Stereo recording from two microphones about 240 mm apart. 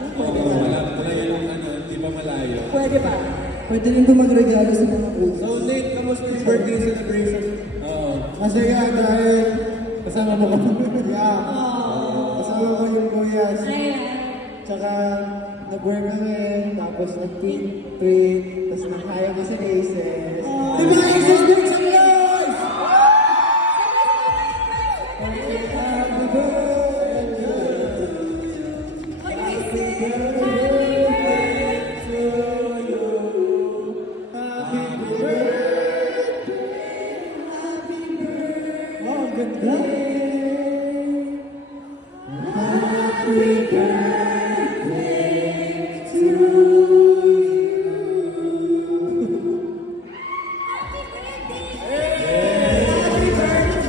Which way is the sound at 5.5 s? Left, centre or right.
Right.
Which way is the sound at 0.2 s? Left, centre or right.
Right.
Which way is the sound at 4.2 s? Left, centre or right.
Right.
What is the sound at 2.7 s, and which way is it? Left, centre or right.
A woman's voice, right.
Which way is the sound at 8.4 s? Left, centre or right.
Right.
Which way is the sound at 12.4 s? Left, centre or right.
Right.